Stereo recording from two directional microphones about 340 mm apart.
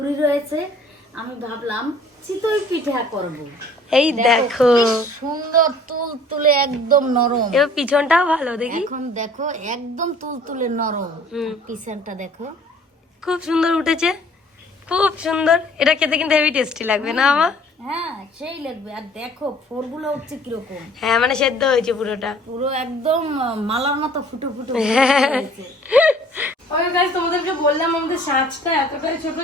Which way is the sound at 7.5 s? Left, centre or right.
Centre.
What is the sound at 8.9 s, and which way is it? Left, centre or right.
A woman's voice, right.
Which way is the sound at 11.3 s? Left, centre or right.
Centre.